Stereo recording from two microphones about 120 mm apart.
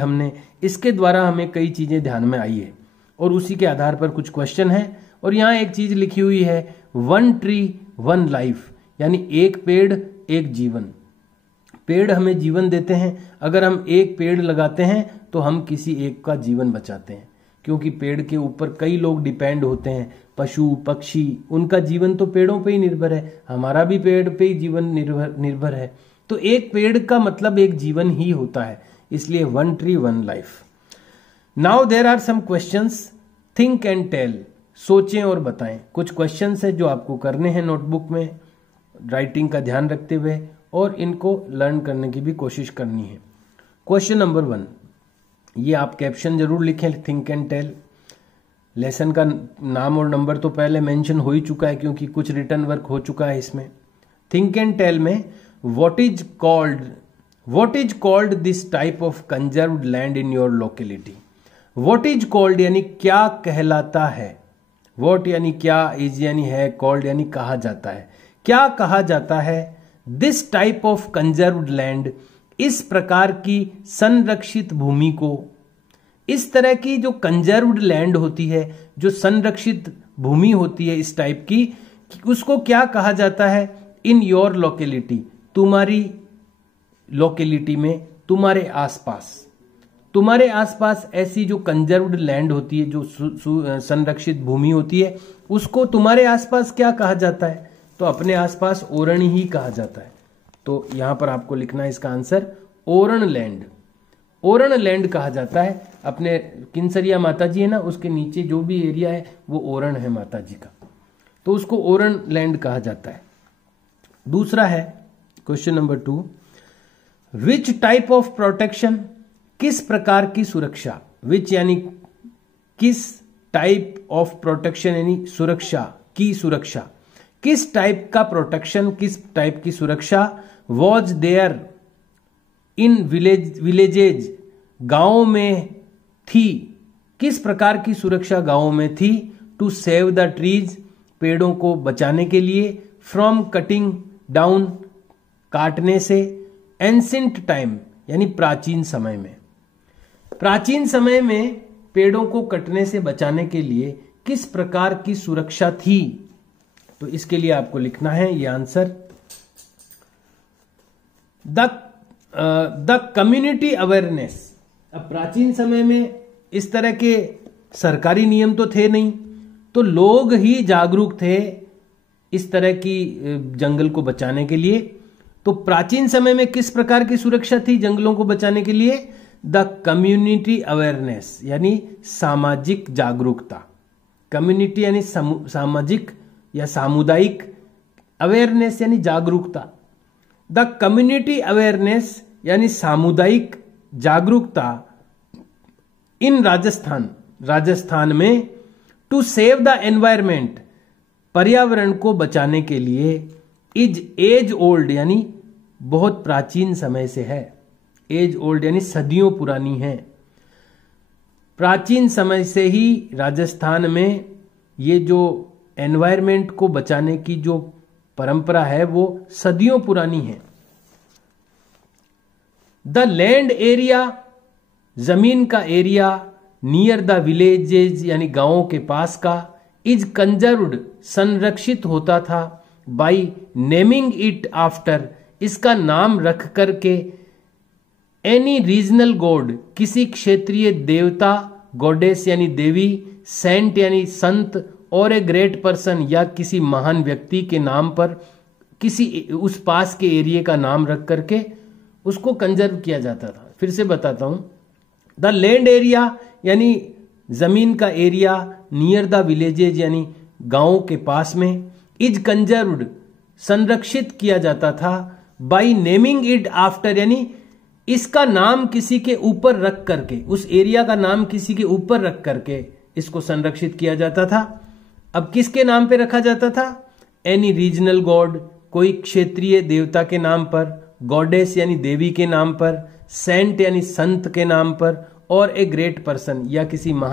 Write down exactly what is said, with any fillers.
हमने, इसके द्वारा हमें कई चीजें ध्यान में आई है और उसी के आधार पर कुछ क्वेश्चन है। और यहाँ एक चीज लिखी हुई है, वन ट्री वन लाइफ, यानी एक पेड़ एक जीवन। पेड़ हमें जीवन देते हैं, अगर हम एक पेड़ लगाते हैं तो हम किसी एक का जीवन बचाते हैं, क्योंकि पेड़ के ऊपर कई लोग डिपेंड होते हैं, पशु पक्षी, उनका जीवन तो पेड़ों पे ही निर्भर है, हमारा भी पेड़ पे ही जीवन निर्भर निर्भर है। तो एक पेड़ का मतलब एक जीवन ही होता है, इसलिए one tree one life. Now there are some questions, think and tell, सोचें और बताएं। कुछ क्वेश्चंस है जो आपको करने हैं नोटबुक में, राइटिंग का ध्यान रखते हुए, और इनको लर्न करने की भी कोशिश करनी है। क्वेश्चन नंबर वन, ये आप कैप्शन जरूर लिखें, थिंक एंड टेल। लेसन का नाम और नंबर तो पहले मेंशन हो ही चुका है, क्योंकि कुछ रिटर्न वर्क हो चुका है इसमें। थिंक एंड टेल में what is called what is called this type of conserved land in your locality. What is called यानी क्या कहलाता है, व्हाट यानी क्या, इज यानी है, कॉल्ड यानी कहा जाता है, क्या कहा जाता है this type of conserved land, इस प्रकार की संरक्षित भूमि को। इस तरह की जो कंजर्व्ड लैंड होती है, जो संरक्षित भूमि होती है इस टाइप की, उसको क्या कहा जाता है, इन योर लोकेलिटी, तुम्हारी लोकेलिटी में, तुम्हारे आसपास। तुम्हारे आसपास ऐसी जो कंजर्व्ड लैंड होती है, जो संरक्षित भूमि होती है, उसको तुम्हारे आसपास क्या कहा जाता है, तो अपने आसपास ओरण ही कहा जाता है। तो यहां पर आपको लिखना है इसका आंसर, ओरण लैंड। ओरण लैंड कहा जाता है अपने, किंसरिया माता जी है ना, उसके नीचे जो भी एरिया है वो ओरण है माता जी का, तो उसको ओरण लैंड कहा जाता है। दूसरा है question number two, which type of protection, किस प्रकार की सुरक्षा, विच यानी किस, टाइप ऑफ प्रोटेक्शन यानी सुरक्षा की, सुरक्षा, किस टाइप का प्रोटेक्शन, किस टाइप की सुरक्षा, was there in village villages, गांव में थी, किस प्रकार की सुरक्षा गांव में थी, टू सेव द ट्रीज, पेड़ों को बचाने के लिए, फ्रॉम कटिंग डाउन, काटने से, एंसेंट टाइम यानी प्राचीन समय में। प्राचीन समय में पेड़ों को कटने से बचाने के लिए किस प्रकार की सुरक्षा थी, तो इसके लिए आपको लिखना है ये answer, the the community awareness. अब प्राचीन समय में इस तरह के सरकारी नियम तो थे नहीं, तो लोग ही जागरूक थे इस तरह की जंगल को बचाने के लिए। तो प्राचीन समय में किस प्रकार की सुरक्षा थी जंगलों को बचाने के लिए, द कम्युनिटी अवेयरनेस यानी सामाजिक जागरूकता। कम्युनिटी यानी सामाजिक या सामुदायिक, अवेयरनेस यानी जागरूकता। द कम्युनिटी अवेयरनेस यानी सामुदायिक जागरूकता इन राजस्थान, राजस्थान में, टू सेव द एनवायरमेंट, पर्यावरण को बचाने के लिए, इज एज ओल्ड यानी बहुत प्राचीन समय से है, एज ओल्ड यानी सदियों पुरानी है। प्राचीन समय से ही राजस्थान में ये जो एनवायरमेंट को बचाने की जो परंपरा है वो सदियों पुरानी है। द लैंड एरिया, जमीन का एरिया, नियर द विलेजेज यानी गांवों के पास का, इज कंजर्व्ड संरक्षित होता था, बाय नेमिंग इट आफ्टर, इसका नाम रख करके, एनी रीजनल गॉड, किसी क्षेत्रीय देवता, गॉडेस यानी देवी, सेंट यानी संत, और ए ग्रेट पर्सन या किसी महान व्यक्ति के नाम पर किसी उस पास के एरिया का नाम रख करके उसको कंजर्व किया जाता था। फिर से बताता हूं, द लैंड एरिया यानी जमीन का एरिया, नियर द विलेजेज यानी गांवों के पास में, इज कंजर्व्ड संरक्षित किया जाता था, बाय नेमिंग इट आफ्टर यानी इसका नाम किसी के ऊपर रख करके, उस एरिया का नाम किसी के ऊपर रख करके इसको संरक्षित किया जाता था। अब किसके नाम पे रखा जाता था, एनी रीजनल गॉड, कोई क्षेत्रीय देवता के नाम पर, गॉडेस यानी देवी के नाम पर, सेंट यानी संत के नाम पर, और ए ग्रेट पर्सन या किसी महान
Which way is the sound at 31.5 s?
10° left (ahead or behind).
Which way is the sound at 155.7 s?
30° left (ahead or behind).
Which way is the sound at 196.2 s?
20° left (ahead or behind).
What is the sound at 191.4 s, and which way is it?
Speech, 10° left (ahead or behind).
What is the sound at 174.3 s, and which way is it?
Speech, 15° left (ahead or behind).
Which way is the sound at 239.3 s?
5° left (ahead or behind).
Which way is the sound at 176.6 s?
20° left (ahead or behind).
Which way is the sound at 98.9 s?
35° left (ahead or behind).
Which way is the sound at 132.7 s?
10° left (ahead or behind).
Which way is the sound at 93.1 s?
15° left (ahead or behind).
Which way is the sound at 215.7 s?
20° left (ahead or behind).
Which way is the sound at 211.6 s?
10° left (ahead or behind).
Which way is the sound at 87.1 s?
Centre (ahead or behind).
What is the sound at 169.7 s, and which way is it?
A man's voice, centre (ahead or behind).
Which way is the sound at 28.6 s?
15° left (ahead or behind).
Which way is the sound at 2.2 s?
10° left (ahead or behind).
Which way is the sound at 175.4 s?
30° left (ahead or behind).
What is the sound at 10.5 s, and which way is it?
Speech, 5° right (ahead or behind).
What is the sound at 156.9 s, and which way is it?
A man's voice, 10° left (ahead or behind).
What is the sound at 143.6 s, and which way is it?
A man's voice, 15° left (ahead or behind).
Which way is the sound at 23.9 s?
Centre (ahead or behind).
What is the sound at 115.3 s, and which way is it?
Speech, 40° left (ahead or behind).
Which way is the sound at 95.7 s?
30° left (ahead or behind).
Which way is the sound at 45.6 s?
10° left (ahead or behind).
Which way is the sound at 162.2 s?
10° left (ahead or behind).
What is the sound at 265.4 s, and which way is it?
A man's voice, 15° left (ahead or behind).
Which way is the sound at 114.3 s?
15° left (ahead or behind).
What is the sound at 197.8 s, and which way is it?
Speech, 20° left (ahead or behind).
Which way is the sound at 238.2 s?
10° left (ahead or behind).